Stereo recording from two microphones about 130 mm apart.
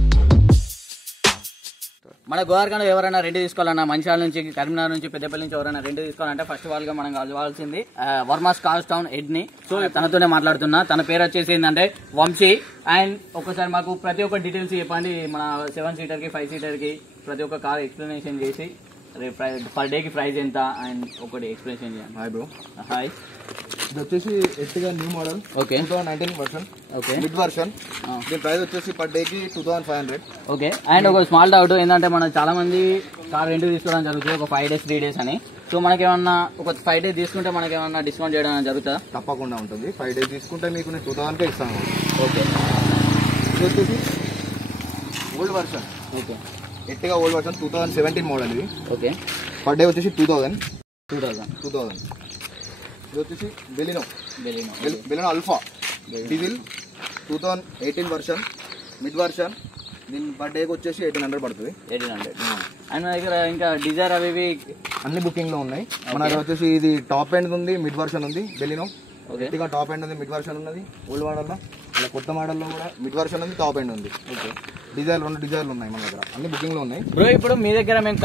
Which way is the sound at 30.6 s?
55° left (ahead or behind).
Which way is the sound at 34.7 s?
35° right (ahead or behind).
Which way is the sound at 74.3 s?
10° right (ahead or behind).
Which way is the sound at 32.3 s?
Centre (ahead or behind).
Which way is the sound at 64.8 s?
5° right (ahead or behind).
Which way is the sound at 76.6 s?
35° right (ahead or behind).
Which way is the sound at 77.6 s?
10° left (ahead or behind).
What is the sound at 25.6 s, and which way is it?
Speech, 85° left.